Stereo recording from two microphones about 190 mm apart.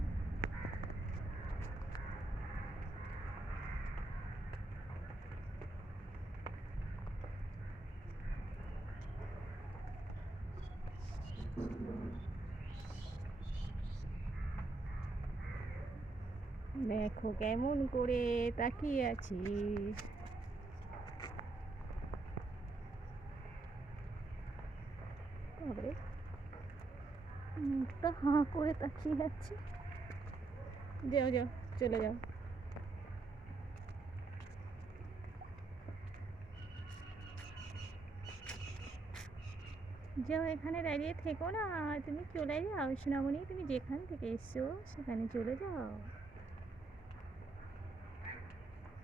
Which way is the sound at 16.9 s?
45° left (ahead or behind).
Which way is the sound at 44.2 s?
5° left (ahead or behind).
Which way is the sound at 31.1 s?
25° left (ahead or behind).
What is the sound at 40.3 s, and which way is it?
Speech, 5° left (ahead or behind).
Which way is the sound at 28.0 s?
20° left (ahead or behind).